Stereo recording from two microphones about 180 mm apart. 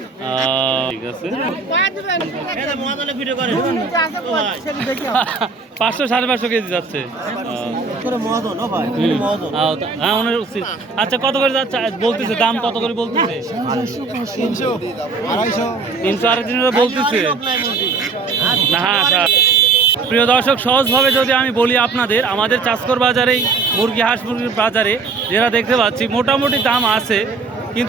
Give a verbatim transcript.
ঠিক আছে পাঁচশো সাড়ে পাঁচশো কেজি যাচ্ছে। আচ্ছা কত করে যাচ্ছে বলতেছে দাম কত করে বলতেছে? তিনশো আড়াই তিনশো বলতেছে না। প্রিয় দর্শক সহজভাবে যদি আমি বলি আপনাদের, আমাদের চাষকর বাজারেই মুরগি হাঁস মুরগির বাজারে যেটা দেখতে পাচ্ছি মোটামুটি দাম আছে, কিন্তু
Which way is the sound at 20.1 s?
5° left (ahead or behind).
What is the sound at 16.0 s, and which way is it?
Speech, 10° left (ahead or behind).